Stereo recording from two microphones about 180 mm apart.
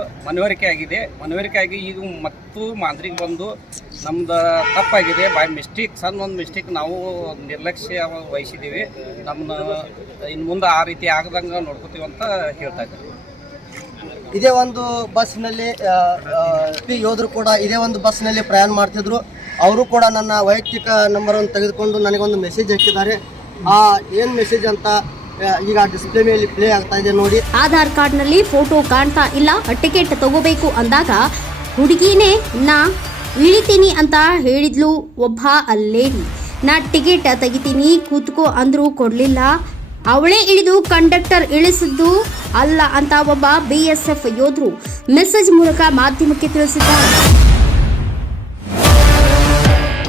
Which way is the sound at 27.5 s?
5° right (ahead or behind).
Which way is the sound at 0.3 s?
5° left (ahead or behind).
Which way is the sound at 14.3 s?
10° right (ahead or behind).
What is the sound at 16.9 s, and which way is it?
Speech, 20° right (ahead or behind).